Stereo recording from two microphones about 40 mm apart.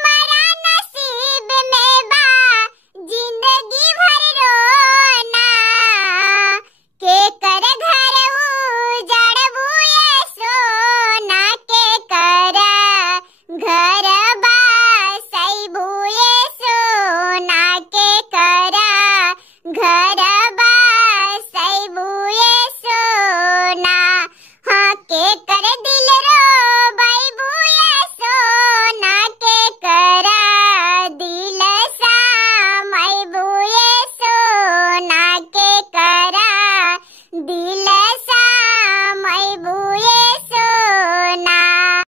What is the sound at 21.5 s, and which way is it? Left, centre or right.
Child singing, right.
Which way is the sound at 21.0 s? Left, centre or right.
Right.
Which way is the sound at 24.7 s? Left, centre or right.
Right.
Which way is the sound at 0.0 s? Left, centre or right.
Right.